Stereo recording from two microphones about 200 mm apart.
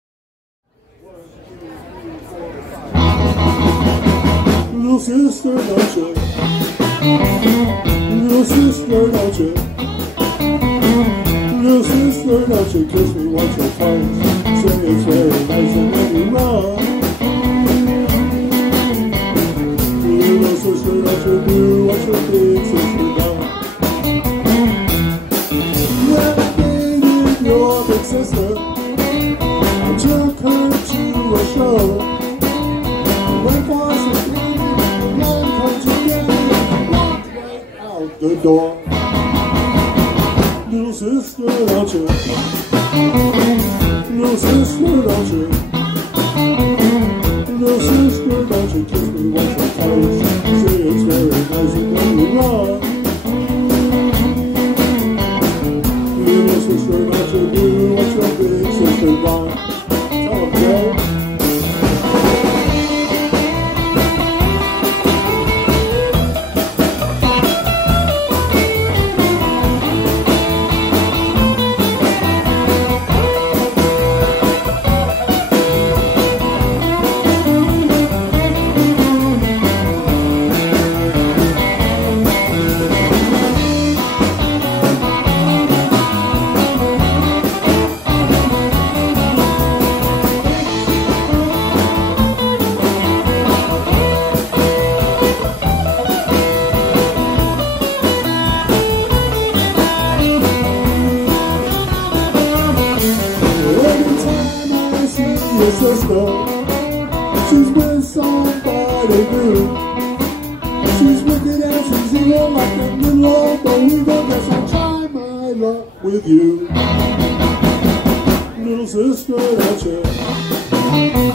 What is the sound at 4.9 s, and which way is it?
Speech, 30° right (ahead or behind).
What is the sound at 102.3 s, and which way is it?
Music, 15° right (ahead or behind).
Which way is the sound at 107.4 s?
15° right (ahead or behind).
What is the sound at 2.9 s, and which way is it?
Music, 20° right (ahead or behind).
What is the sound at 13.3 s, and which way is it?
Music, 20° right (ahead or behind).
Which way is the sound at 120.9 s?
20° right (ahead or behind).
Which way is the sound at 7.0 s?
15° right (ahead or behind).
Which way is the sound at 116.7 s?
20° right (ahead or behind).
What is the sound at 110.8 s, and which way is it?
Music, 15° right (ahead or behind).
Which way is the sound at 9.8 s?
20° right (ahead or behind).